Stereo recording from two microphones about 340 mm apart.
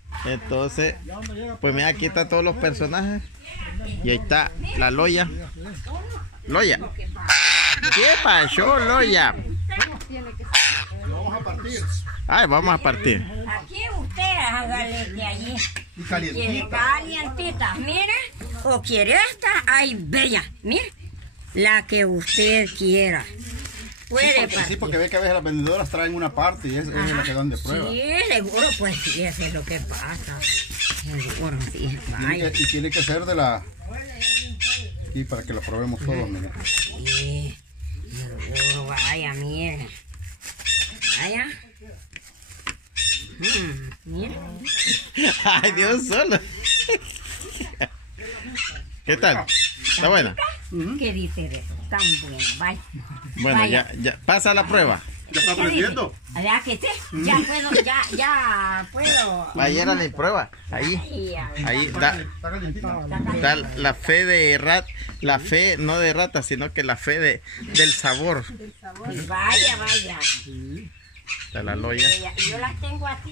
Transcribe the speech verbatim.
Entonces, pues mira, aquí están todos los personajes. Y ahí está la Loya. Loya. ¿Qué pasó, Loya? Vamos a partir. Ay, vamos a partir. Aquí usted hágale de allí. Y calientita. Calientita, mire. O quiere esta, ay, bella. Mire, la que usted quiera. Puede sí, porque, sí, porque ve que a veces las vendedoras traen una parte y es, es la que dan de prueba. Sí, seguro, pues sí, eso es lo que pasa. Seguro, sí. Tiene que, y tiene que ser de la... Y para que lo probemos todos, mira. Sí, seguro, vaya, mire. Vaya. Hmm, mire. Ay, Dios solo. ¿Qué tal? ¿Está buena? ¿Qué dice de eso? Tan buena, vaya. Bueno, vaya. Ya, ya, pasa la prueba. ¿Ya está aprendiendo? ¿Ya que sí? Ya puedo, ya, ya puedo. Vaya, era la prueba. Ahí, ay, ahí está, está la fe de rat, la fe no de rata, sino que la fe de, del sabor. Del sabor. Vaya, vaya. Está la Loya. Yo las tengo así.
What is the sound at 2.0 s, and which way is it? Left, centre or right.
Speech, left.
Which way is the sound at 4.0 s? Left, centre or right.
Left.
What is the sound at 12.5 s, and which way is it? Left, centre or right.
Speech, left.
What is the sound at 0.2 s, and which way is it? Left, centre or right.
Speech, left.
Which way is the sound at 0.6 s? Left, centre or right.
Centre.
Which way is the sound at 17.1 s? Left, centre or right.
Centre.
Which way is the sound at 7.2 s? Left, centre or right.
Centre.